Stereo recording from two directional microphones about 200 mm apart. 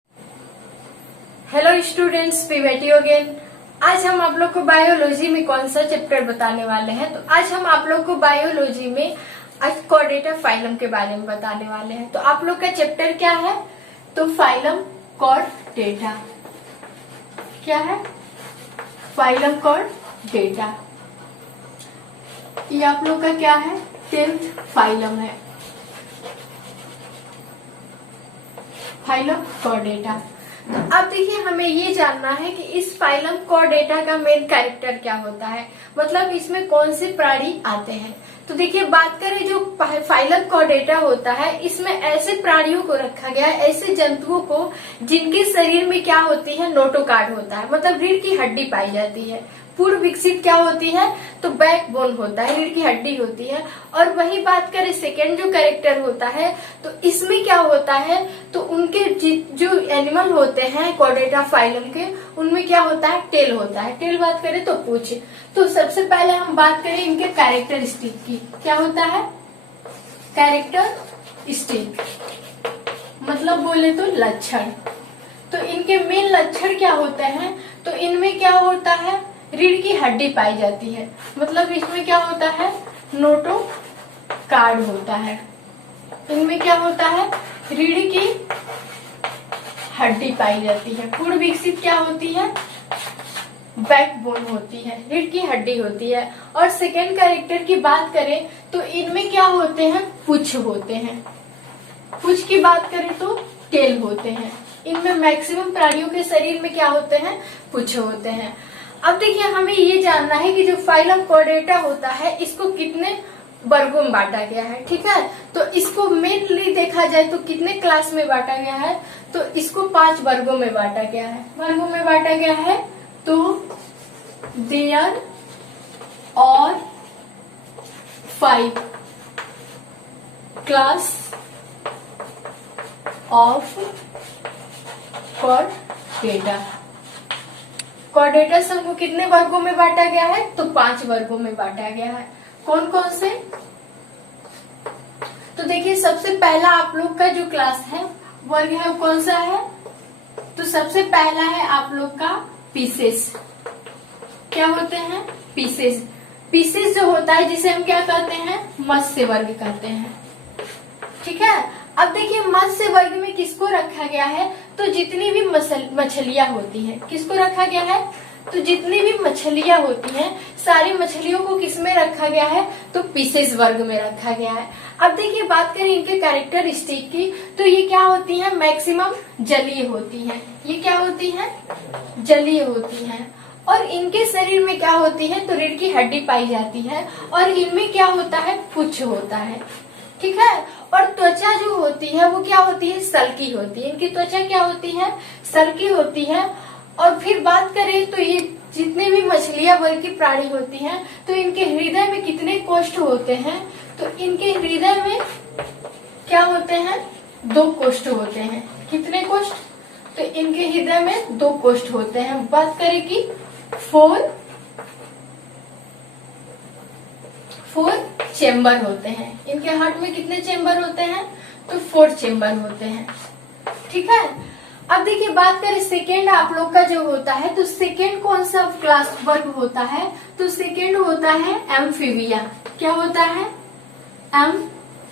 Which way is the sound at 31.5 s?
15° right (ahead or behind).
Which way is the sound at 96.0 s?
10° right (ahead or behind).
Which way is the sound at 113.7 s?
10° right (ahead or behind).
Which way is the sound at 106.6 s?
15° right (ahead or behind).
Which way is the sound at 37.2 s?
15° right (ahead or behind).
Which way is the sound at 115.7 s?
15° right (ahead or behind).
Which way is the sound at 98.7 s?
Centre (ahead or behind).